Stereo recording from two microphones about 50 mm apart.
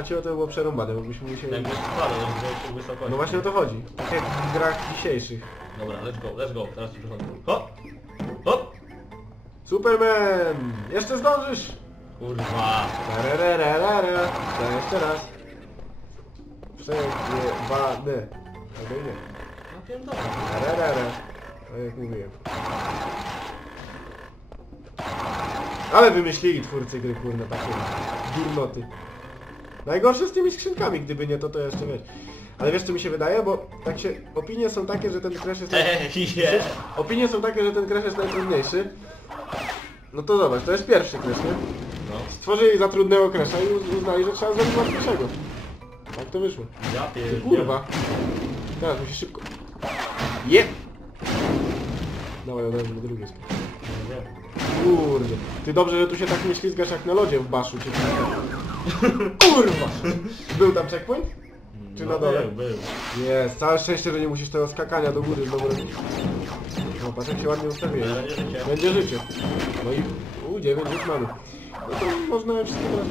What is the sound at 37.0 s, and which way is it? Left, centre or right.
A man's voice, left.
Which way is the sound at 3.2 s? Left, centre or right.
Left.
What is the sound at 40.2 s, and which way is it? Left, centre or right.
A man's voice, left.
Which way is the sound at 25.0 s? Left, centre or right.
Centre.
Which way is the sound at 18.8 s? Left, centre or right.
Centre.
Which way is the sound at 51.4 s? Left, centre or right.
Centre.